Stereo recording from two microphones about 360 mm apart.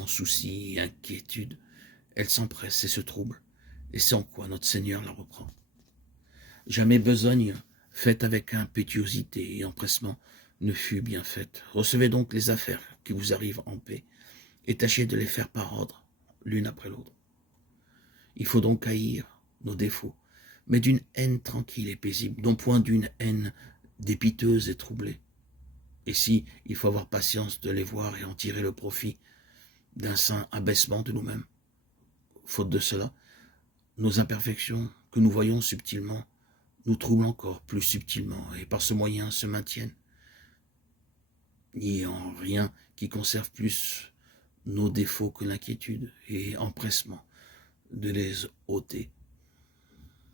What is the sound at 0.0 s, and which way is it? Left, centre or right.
Speech, right.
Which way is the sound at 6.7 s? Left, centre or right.
Right.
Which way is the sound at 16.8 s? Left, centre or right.
Right.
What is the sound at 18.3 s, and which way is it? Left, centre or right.
Speech, right.